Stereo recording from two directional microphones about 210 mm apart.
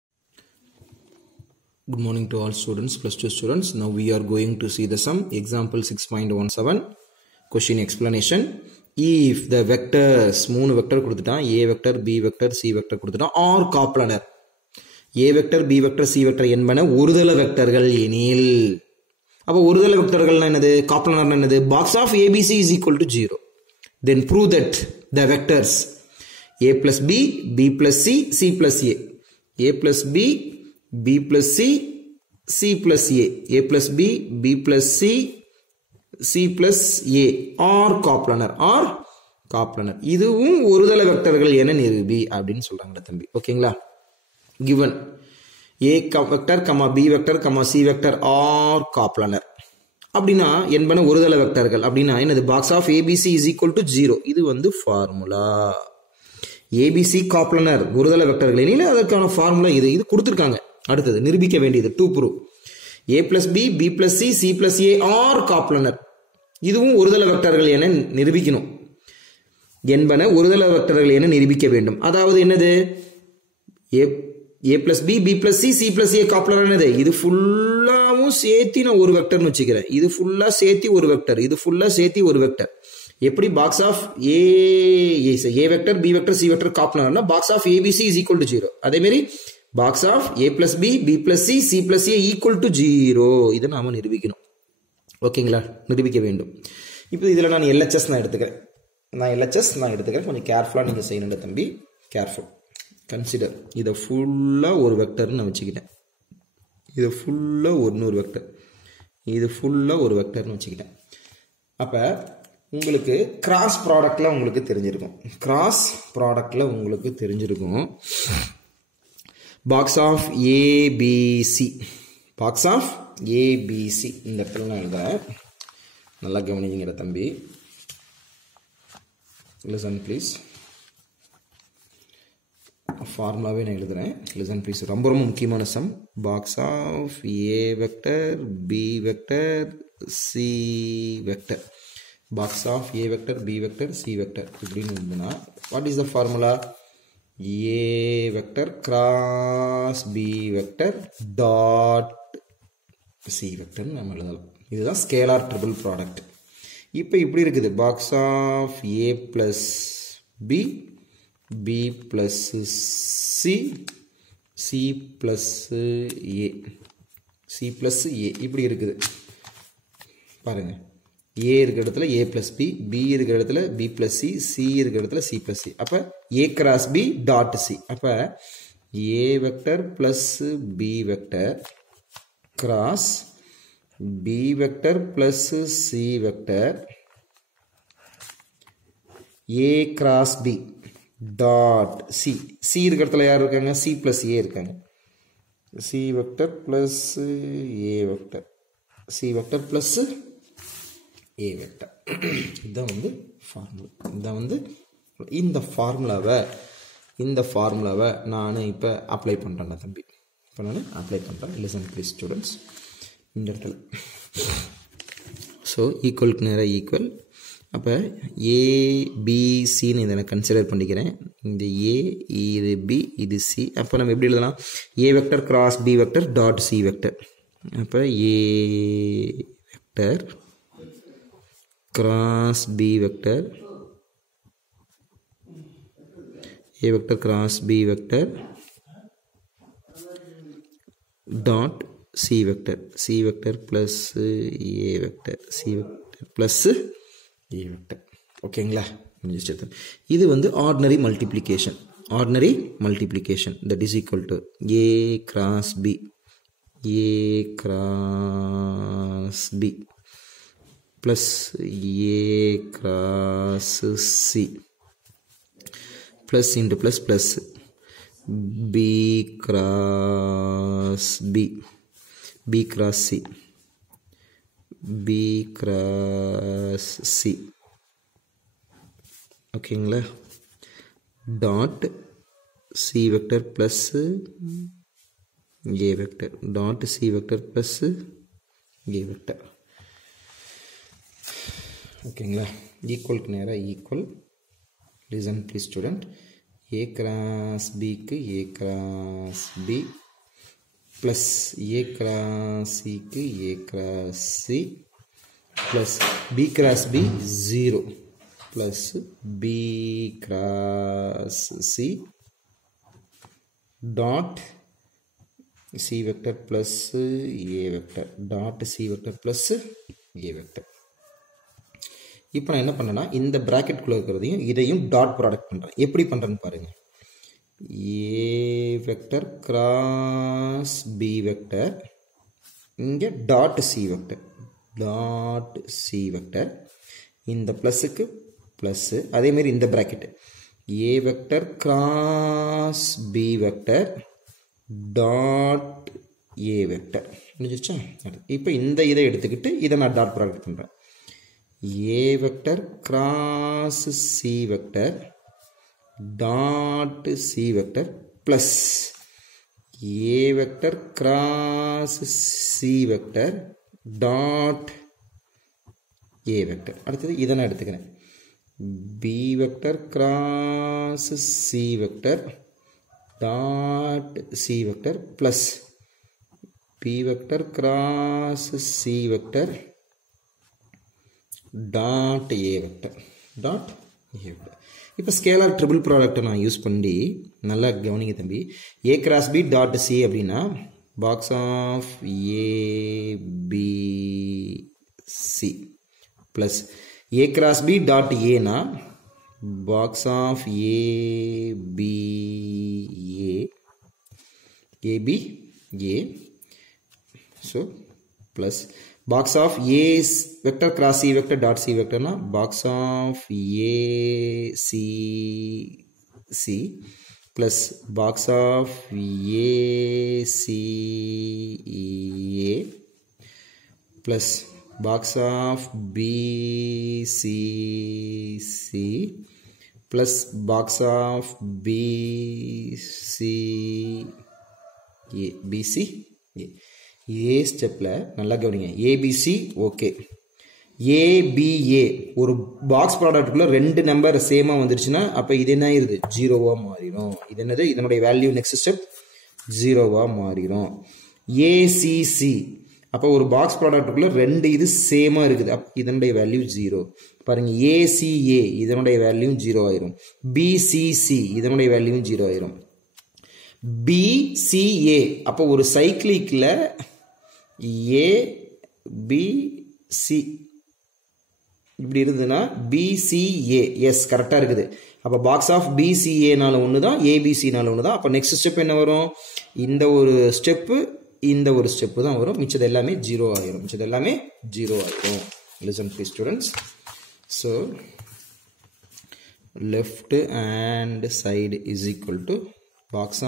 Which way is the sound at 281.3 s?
45° right (ahead or behind).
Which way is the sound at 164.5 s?
35° right (ahead or behind).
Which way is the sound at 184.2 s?
35° right (ahead or behind).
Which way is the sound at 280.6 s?
45° right (ahead or behind).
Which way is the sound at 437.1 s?
35° right (ahead or behind).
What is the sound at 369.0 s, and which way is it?
Mantra, 40° right (ahead or behind).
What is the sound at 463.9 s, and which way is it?
A man's voice, 35° right (ahead or behind).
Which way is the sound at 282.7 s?
45° right (ahead or behind).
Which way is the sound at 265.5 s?
45° right (ahead or behind).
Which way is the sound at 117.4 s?
35° right (ahead or behind).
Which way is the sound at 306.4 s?
35° right (ahead or behind).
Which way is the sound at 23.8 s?
40° right (ahead or behind).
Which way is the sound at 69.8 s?
45° right (ahead or behind).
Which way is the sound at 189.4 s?
40° right (ahead or behind).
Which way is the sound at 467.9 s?
35° right (ahead or behind).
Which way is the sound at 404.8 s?
35° right (ahead or behind).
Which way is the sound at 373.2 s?
35° right (ahead or behind).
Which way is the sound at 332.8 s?
40° right (ahead or behind).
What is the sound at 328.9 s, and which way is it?
Speech, 40° right (ahead or behind).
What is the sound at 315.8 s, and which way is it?
Speech, 35° right (ahead or behind).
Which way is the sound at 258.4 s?
45° right (ahead or behind).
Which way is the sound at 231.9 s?
45° right (ahead or behind).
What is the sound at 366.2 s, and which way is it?
Mantra, 40° right (ahead or behind).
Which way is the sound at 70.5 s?
40° right (ahead or behind).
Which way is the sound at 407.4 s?
35° right (ahead or behind).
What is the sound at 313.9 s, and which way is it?
Speech, 35° right (ahead or behind).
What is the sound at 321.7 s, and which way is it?
Speech, 35° right (ahead or behind).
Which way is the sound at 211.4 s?
25° right (ahead or behind).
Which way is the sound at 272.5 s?
45° right (ahead or behind).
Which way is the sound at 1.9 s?
30° right (ahead or behind).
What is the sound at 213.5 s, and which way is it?
Speech, 35° right (ahead or behind).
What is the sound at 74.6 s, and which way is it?
Speech, 40° right (ahead or behind).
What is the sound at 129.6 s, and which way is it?
Speech, 30° right (ahead or behind).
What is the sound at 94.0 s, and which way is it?
Speech, 40° right (ahead or behind).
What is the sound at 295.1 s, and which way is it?
Speech, 35° right (ahead or behind).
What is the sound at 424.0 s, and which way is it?
Speech, 35° right (ahead or behind).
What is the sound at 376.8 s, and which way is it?
Speech, 40° right (ahead or behind).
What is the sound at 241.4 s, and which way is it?
Speech, 45° right (ahead or behind).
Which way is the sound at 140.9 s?
40° right (ahead or behind).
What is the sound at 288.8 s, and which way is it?
Speech, 35° right (ahead or behind).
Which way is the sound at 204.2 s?
30° right (ahead or behind).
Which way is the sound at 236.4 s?
45° right (ahead or behind).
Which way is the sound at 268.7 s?
45° right (ahead or behind).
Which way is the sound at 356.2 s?
40° right (ahead or behind).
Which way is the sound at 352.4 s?
40° right (ahead or behind).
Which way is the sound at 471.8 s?
35° right (ahead or behind).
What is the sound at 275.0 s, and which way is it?
Speech, 45° right (ahead or behind).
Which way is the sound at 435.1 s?
35° right (ahead or behind).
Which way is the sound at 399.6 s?
35° right (ahead or behind).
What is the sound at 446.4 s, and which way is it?
A man's voice, 30° right (ahead or behind).